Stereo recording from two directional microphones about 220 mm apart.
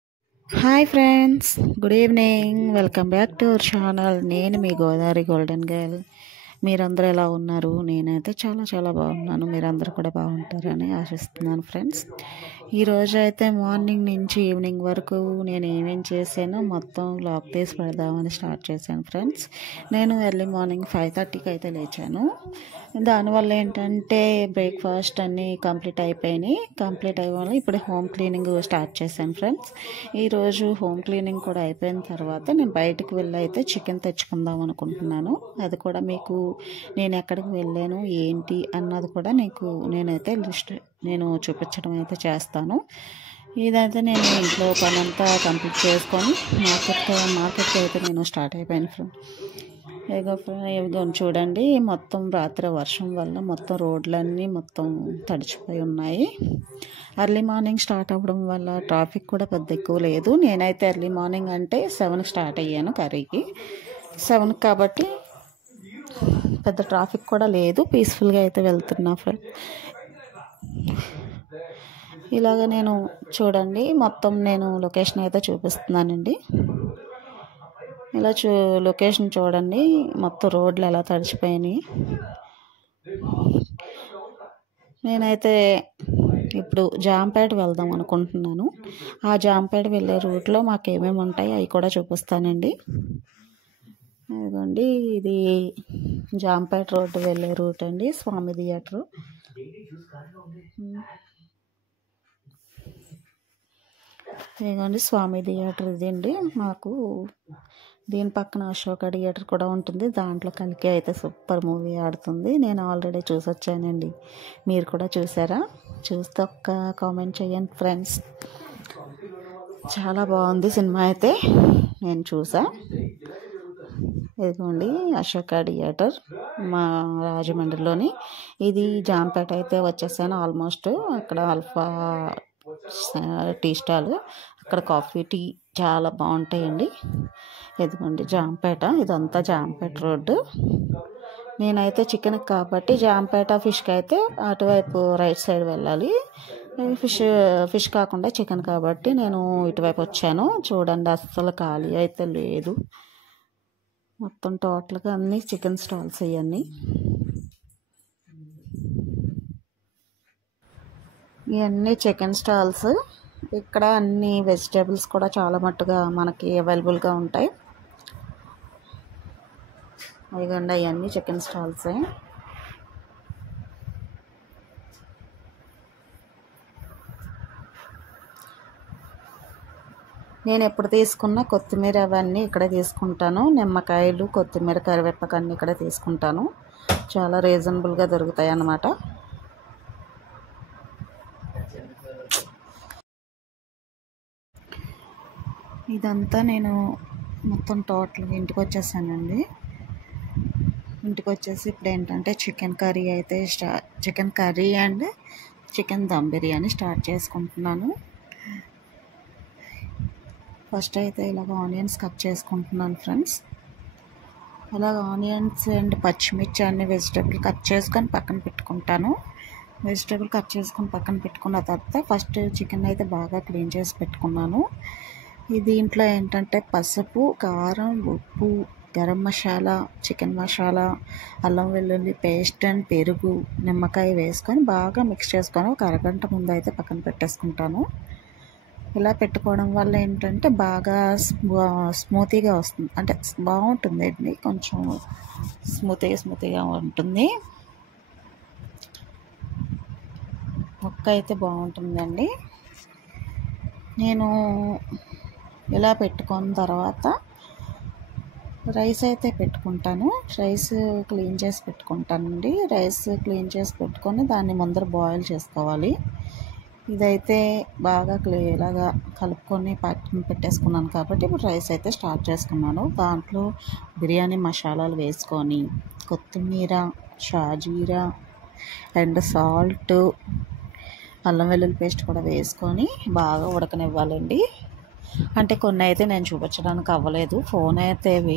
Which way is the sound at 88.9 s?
40° right (ahead or behind).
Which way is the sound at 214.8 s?
20° right (ahead or behind).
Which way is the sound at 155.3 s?
30° right (ahead or behind).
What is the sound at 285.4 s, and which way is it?
Speech, 45° right (ahead or behind).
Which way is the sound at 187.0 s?
25° right (ahead or behind).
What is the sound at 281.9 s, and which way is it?
Speech, 35° right (ahead or behind).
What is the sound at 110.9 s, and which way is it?
Speech, 25° right (ahead or behind).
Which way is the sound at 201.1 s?
30° right (ahead or behind).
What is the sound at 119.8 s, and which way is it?
Speech, 30° right (ahead or behind).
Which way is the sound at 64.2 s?
40° right (ahead or behind).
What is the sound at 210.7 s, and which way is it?
Speech, 30° right (ahead or behind).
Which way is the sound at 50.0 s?
30° right (ahead or behind).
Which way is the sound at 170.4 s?
25° right (ahead or behind).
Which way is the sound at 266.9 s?
30° right (ahead or behind).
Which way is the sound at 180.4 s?
20° right (ahead or behind).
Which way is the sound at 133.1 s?
30° right (ahead or behind).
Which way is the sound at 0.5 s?
45° right (ahead or behind).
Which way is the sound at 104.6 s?
45° right (ahead or behind).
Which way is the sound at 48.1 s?
30° right (ahead or behind).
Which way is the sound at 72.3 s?
40° right (ahead or behind).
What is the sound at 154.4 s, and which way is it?
A woman's voice, 30° right (ahead or behind).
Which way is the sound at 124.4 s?
25° right (ahead or behind).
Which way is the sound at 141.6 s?
30° right (ahead or behind).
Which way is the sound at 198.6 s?
35° right (ahead or behind).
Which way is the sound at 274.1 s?
35° right (ahead or behind).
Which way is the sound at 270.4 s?
30° right (ahead or behind).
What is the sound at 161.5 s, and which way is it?
A woman's voice, 30° right (ahead or behind).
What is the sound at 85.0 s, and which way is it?
A woman's voice, 40° right (ahead or behind).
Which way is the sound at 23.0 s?
35° right (ahead or behind).